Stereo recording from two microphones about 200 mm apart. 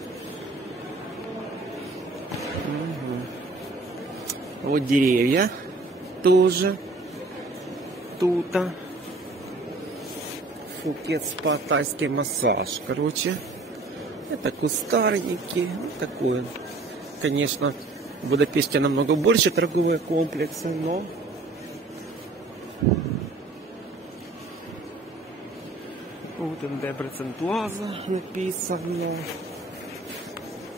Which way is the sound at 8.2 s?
Centre (ahead or behind).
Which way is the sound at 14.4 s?
60° right (ahead or behind).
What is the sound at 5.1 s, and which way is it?
Speech, 45° right (ahead or behind).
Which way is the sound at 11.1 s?
60° right (ahead or behind).